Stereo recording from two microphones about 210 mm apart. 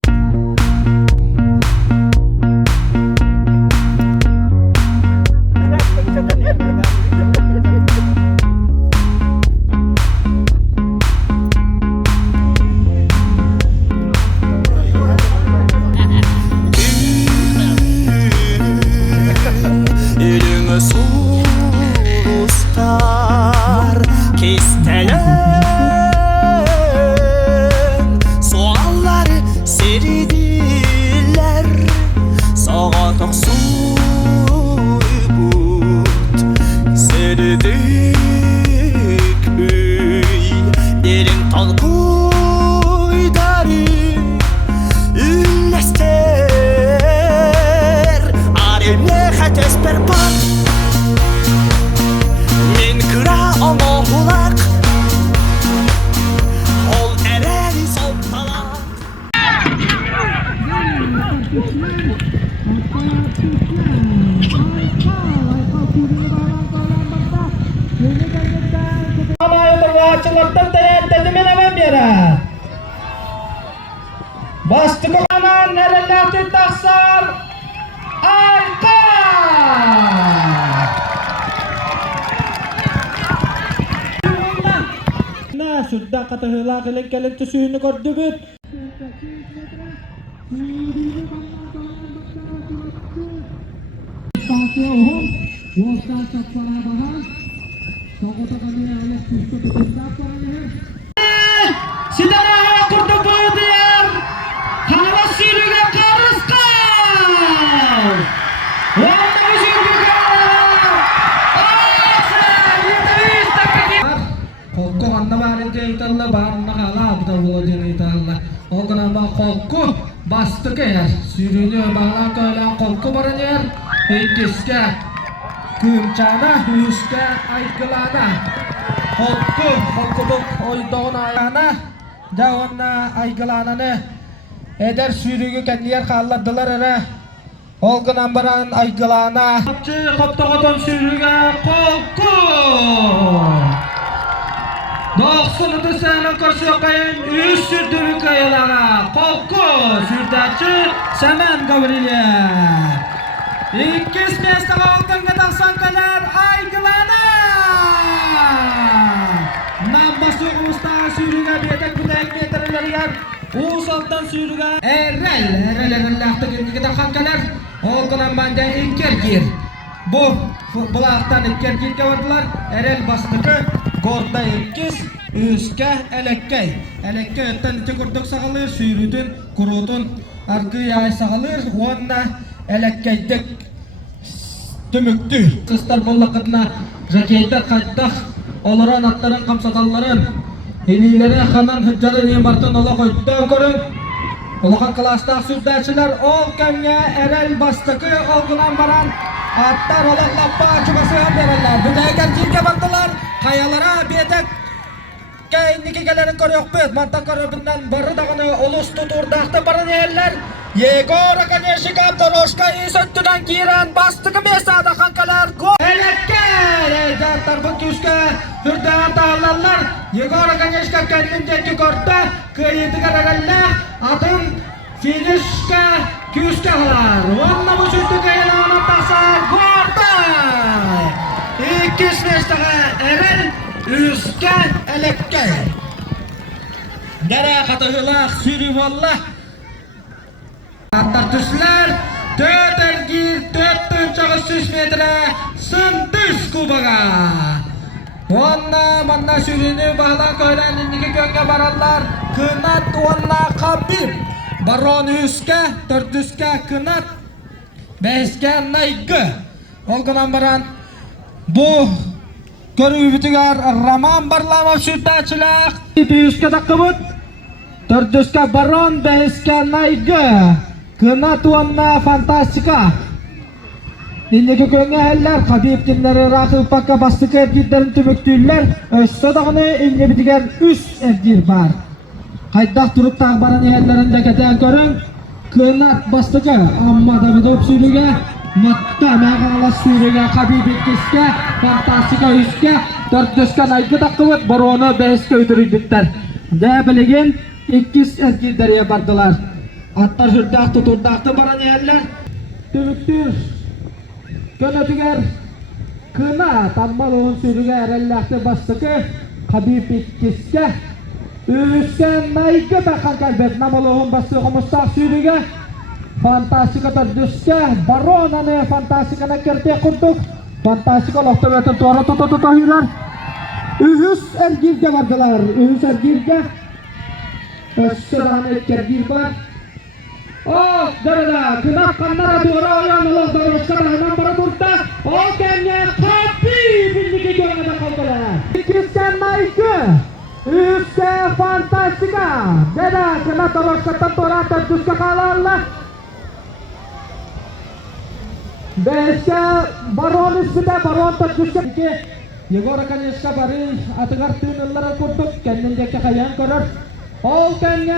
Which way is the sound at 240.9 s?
55° left (ahead or behind).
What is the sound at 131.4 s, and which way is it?
A man's voice, 55° right (ahead or behind).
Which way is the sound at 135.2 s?
60° right (ahead or behind).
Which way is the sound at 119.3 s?
50° left (ahead or behind).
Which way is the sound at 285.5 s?
25° left (ahead or behind).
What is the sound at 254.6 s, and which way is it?
A man's voice, 55° right (ahead or behind).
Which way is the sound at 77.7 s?
40° left (ahead or behind).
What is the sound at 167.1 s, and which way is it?
A man's voice, 50° left (ahead or behind).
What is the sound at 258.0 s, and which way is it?
A man's voice, 55° right (ahead or behind).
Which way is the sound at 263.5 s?
30° right (ahead or behind).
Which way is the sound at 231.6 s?
40° left (ahead or behind).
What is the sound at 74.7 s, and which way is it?
A man's voice, 35° left (ahead or behind).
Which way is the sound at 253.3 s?
5° right (ahead or behind).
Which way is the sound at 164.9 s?
55° left (ahead or behind).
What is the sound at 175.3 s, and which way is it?
A man's voice, 45° right (ahead or behind).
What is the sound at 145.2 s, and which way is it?
A man's voice, 50° left (ahead or behind).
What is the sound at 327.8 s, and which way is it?
Speech, 50° left (ahead or behind).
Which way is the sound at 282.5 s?
20° left (ahead or behind).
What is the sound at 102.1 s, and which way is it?
Music, 45° left (ahead or behind).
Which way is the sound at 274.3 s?
15° left (ahead or behind).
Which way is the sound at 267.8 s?
10° left (ahead or behind).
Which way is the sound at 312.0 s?
50° right (ahead or behind).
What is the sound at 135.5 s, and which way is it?
A man's voice, 40° right (ahead or behind).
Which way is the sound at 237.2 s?
40° right (ahead or behind).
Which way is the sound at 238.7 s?
60° right (ahead or behind).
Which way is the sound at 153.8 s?
55° left (ahead or behind).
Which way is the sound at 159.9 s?
55° left (ahead or behind).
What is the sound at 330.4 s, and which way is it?
A man's voice, 50° left (ahead or behind).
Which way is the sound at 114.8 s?
50° left (ahead or behind).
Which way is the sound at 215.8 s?
60° left (ahead or behind).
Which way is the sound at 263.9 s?
55° right (ahead or behind).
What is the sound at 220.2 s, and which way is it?
A man's voice, 60° left (ahead or behind).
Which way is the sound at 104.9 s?
45° left (ahead or behind).